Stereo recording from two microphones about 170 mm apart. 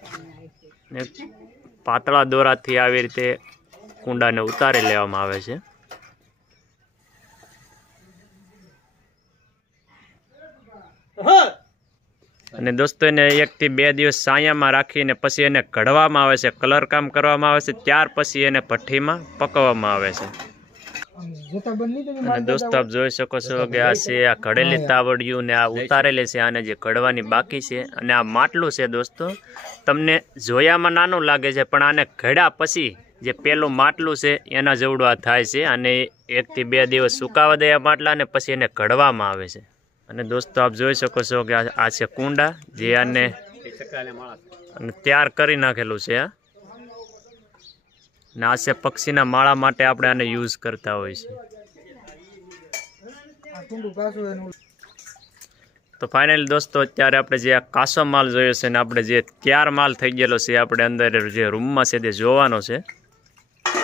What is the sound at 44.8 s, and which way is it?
Speech, centre (ahead or behind).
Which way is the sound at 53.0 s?
60° left (ahead or behind).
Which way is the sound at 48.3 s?
Centre (ahead or behind).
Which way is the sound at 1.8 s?
Centre (ahead or behind).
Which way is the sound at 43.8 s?
20° right (ahead or behind).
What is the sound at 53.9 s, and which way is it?
Speech, 30° left (ahead or behind).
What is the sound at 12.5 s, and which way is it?
Speech, 5° right (ahead or behind).